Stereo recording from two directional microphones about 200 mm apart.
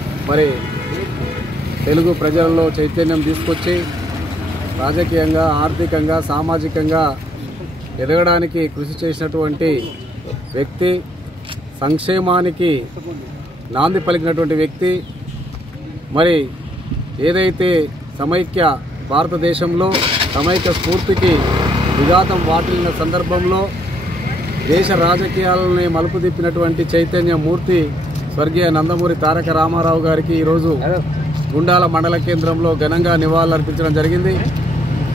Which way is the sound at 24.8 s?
25° right (ahead or behind).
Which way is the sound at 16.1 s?
25° right (ahead or behind).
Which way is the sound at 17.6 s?
25° right (ahead or behind).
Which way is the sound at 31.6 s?
25° right (ahead or behind).